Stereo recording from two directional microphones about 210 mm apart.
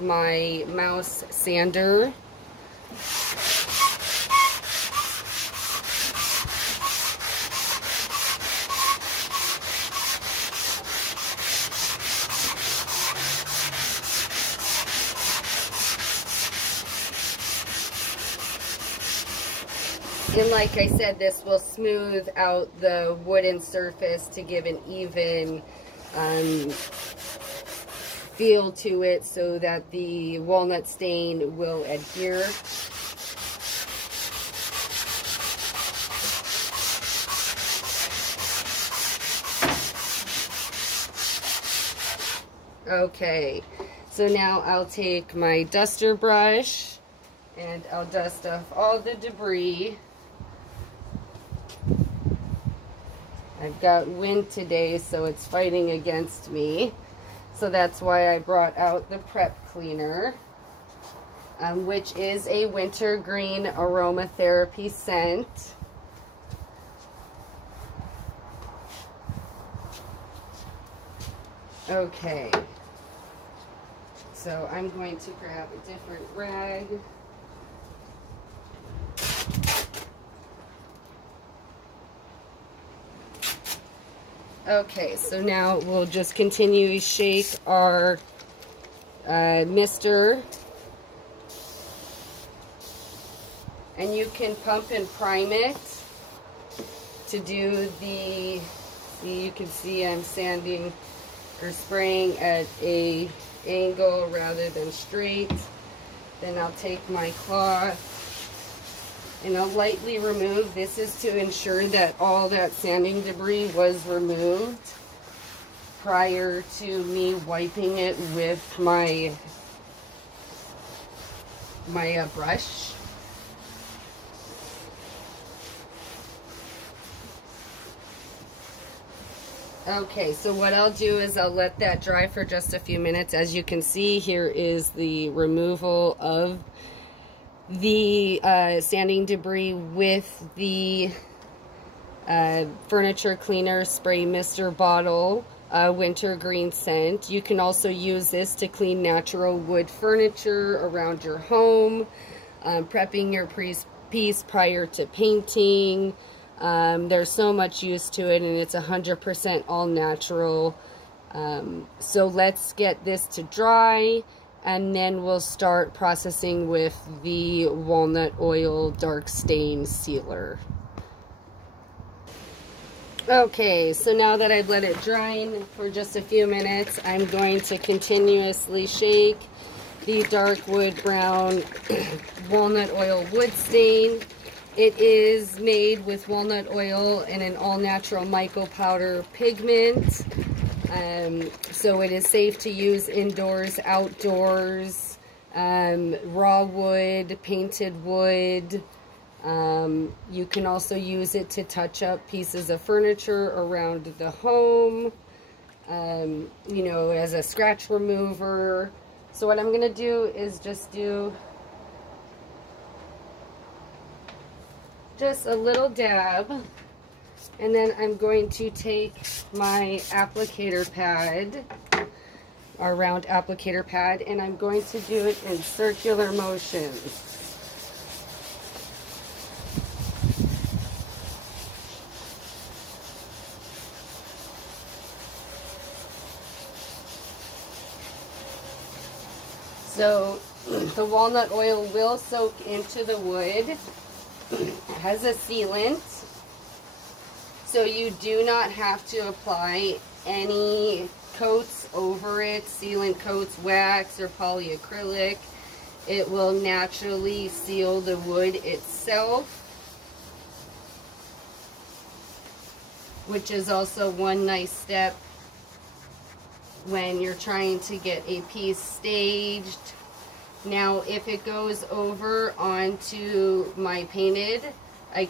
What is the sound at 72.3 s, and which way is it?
Speech, 40° left (ahead or behind).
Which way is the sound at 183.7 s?
50° left (ahead or behind).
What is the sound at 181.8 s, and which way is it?
Speech, 40° left (ahead or behind).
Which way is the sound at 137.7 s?
30° left (ahead or behind).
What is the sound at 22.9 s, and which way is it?
Speech, 40° left (ahead or behind).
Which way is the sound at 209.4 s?
25° left (ahead or behind).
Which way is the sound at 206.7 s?
45° left (ahead or behind).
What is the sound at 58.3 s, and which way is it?
Speech, 30° left (ahead or behind).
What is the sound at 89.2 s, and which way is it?
Speech, 25° left (ahead or behind).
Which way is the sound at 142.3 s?
35° left (ahead or behind).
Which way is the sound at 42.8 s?
45° left (ahead or behind).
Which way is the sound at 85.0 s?
45° left (ahead or behind).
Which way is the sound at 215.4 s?
50° left (ahead or behind).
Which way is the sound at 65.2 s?
20° left (ahead or behind).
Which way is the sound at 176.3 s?
50° left (ahead or behind).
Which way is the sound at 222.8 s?
35° left (ahead or behind).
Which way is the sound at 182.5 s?
50° left (ahead or behind).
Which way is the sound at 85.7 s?
35° left (ahead or behind).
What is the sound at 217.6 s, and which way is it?
A woman's voice, 50° left (ahead or behind).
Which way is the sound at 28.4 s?
35° left (ahead or behind).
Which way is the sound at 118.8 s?
25° left (ahead or behind).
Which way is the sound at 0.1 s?
45° left (ahead or behind).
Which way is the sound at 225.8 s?
10° left (ahead or behind).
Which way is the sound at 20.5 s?
40° left (ahead or behind).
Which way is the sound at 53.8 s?
30° left (ahead or behind).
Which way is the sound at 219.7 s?
35° left (ahead or behind).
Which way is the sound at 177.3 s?
30° left (ahead or behind).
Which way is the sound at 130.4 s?
30° left (ahead or behind).